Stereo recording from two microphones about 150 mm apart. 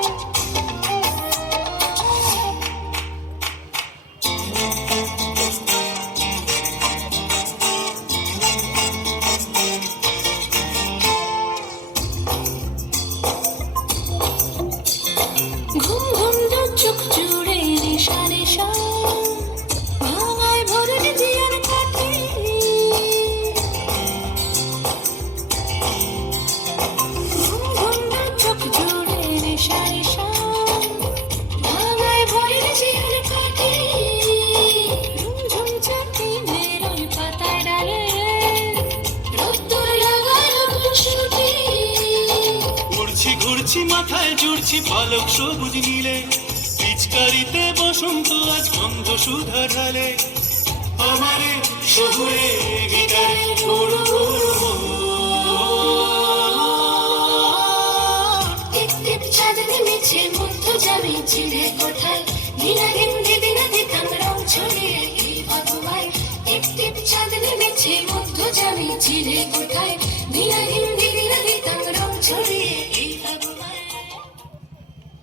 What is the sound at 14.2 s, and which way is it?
Music, 90° left.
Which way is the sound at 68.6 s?
25° left (ahead or behind).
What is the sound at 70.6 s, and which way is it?
Music, 70° left (ahead or behind).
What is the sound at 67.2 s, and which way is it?
Music, 65° left (ahead or behind).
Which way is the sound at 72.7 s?
55° left (ahead or behind).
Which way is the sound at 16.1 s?
90° left.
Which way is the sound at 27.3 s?
20° left (ahead or behind).